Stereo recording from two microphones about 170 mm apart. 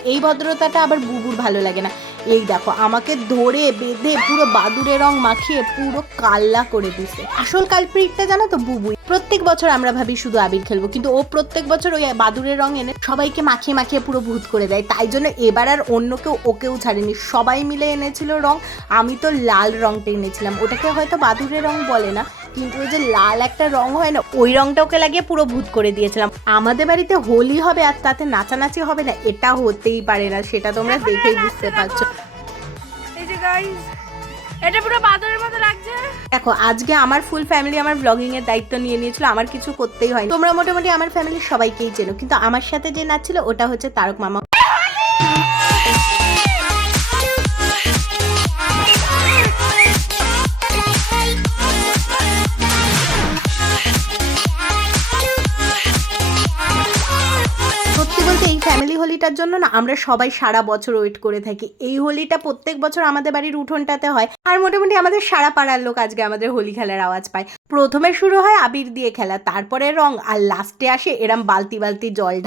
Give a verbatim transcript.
এই ভদ্রতাটা আবার বুবুর ভালো লাগে না। এই দেখো আমাকে ধরে বেঁধে পুরো বাদুড়ে রং মাখিয়ে পুরো কাল্লা করে দিছে। আসল কালপ্রিটটা জানো তো বুবুই। প্রত্যেক বছর আমরা ভাবি শুধু আবির খেলবো, কিন্তু ও প্রত্যেক বছর ওই বাদুড়ের রং এনে সবাইকে মাখিয়ে মাখিয়ে পুরো ভূত করে দেয়। তাই জন্য এবার আর অন্য কেউ ওকেও ছাড়েনি, সবাই মিলে এনেছিল রং। আমি তো লাল রংটা এনেছিলাম, ওটাকে হয়তো বাদুড়ের রং বলে না, কিন্তু ওই যে লাল একটা রং হয় না, ওই রংটা ওকে লাগিয়ে পুরো ভূত করে দিয়েছিলাম। আমাদের বাড়িতে হোলি হবে আর তাতে নাচানাচি হবে না, এটা হতেই পারে না, সেটা তোমরা দেখেই বুঝতে পারছো। এই যে গাইস এটা পুরো বাদরের মতো লাগছে। দেখো আজকে আমার ফুল ফ্যামিলি আমার ব্লগিং এর দায়িত্ব নিয়ে নিয়েছিল, আমার কিছু করতেই হয়। তোমরা মোটামুটি আমার ফ্যামিলির সবাইকেই চেনো, কিন্তু আমার সাথে যে নাচছিল ওটা হচ্ছে তারক মামা। ফ্যামিলি হোলিটার জন্য না আমরা সবাই সারা বছর ওয়েট করে থাকি। এই হোলিটা প্রত্যেক বছর আমাদের বাড়ির উঠোনটাতে হয়, আর মোটামুটি আমাদের সারা পাড়ার লোক আজকে আমাদের হোলি খেলার আওয়াজ পায়। প্রথমে শুরু হয় আবির দিয়ে খেলা, তারপরে রং, আর লাস্টে আসে এরম বালতি বালতি জল।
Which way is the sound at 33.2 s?
15° right (ahead or behind).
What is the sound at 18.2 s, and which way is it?
A woman's voice, 20° right (ahead or behind).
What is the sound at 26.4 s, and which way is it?
A woman's voice, 25° right (ahead or behind).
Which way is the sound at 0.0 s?
25° right (ahead or behind).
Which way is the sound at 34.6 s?
10° right (ahead or behind).